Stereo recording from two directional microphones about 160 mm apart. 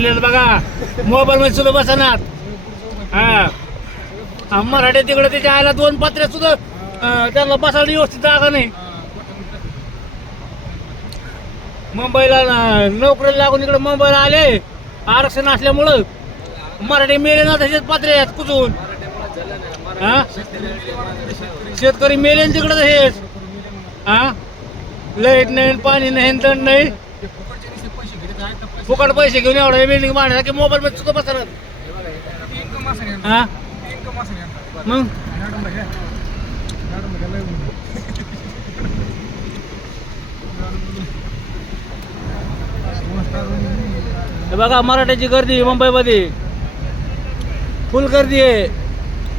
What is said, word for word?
बघा मोबाईल मध्ये सुद्धा बसणार. हा मराठी तिकडे त्याच्या आयला दोन पत्र्या सुद्धा त्याला बसायला व्यवस्थित जागा नाही. मुंबईला नोकरीला लागून इकडे मुंबईला आले आरक्षण असल्यामुळं मराठी मेले ना तसेच पत्रे आहेत कुजून. हा शेतकरी मेले तिकडे तसेच. हा लाईट नाही पाणी नाही दंड नाही फुकट पैसे घेऊन एवढा बिल्डिंग बांधला की मोबाईल मध्ये सुद्धा बसणार. हा मग बघा मराठ्याची गर्दी मुंबईमध्ये फुल गर्दी आहे.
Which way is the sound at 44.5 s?
5° left (ahead or behind).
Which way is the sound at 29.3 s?
Centre (ahead or behind).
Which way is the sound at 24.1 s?
40° right (ahead or behind).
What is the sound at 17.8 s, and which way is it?
A man's voice, 5° right (ahead or behind).